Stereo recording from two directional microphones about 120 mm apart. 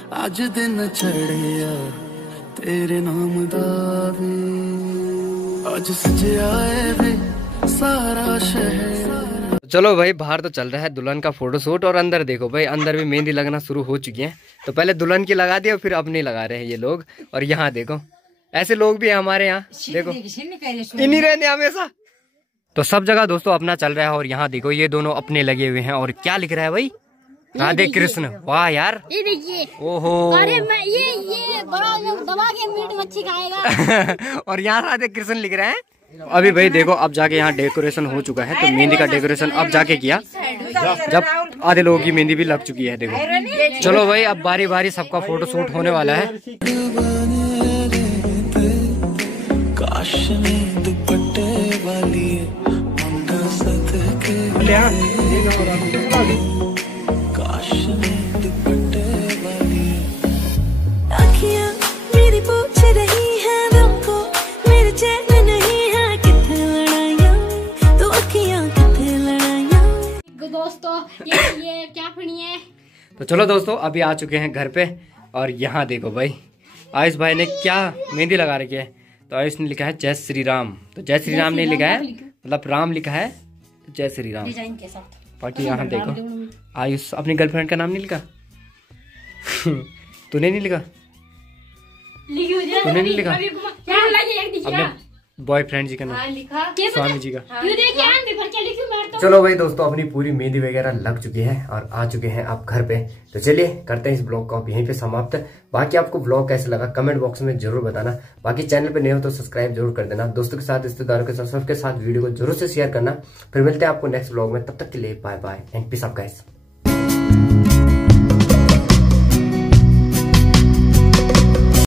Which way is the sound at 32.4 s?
65° right (ahead or behind).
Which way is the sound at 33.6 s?
5° right (ahead or behind).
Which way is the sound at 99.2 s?
15° left (ahead or behind).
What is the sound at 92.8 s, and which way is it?
A woman's voice, centre (ahead or behind).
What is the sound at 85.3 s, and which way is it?
A woman's voice, 5° right (ahead or behind).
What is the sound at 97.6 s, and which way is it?
A woman's voice, 90° right.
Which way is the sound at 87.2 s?
15° right (ahead or behind).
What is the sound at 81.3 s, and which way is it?
Speech, 10° right (ahead or behind).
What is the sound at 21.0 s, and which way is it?
A man's voice, 20° right (ahead or behind).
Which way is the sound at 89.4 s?
5° right (ahead or behind).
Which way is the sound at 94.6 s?
Centre (ahead or behind).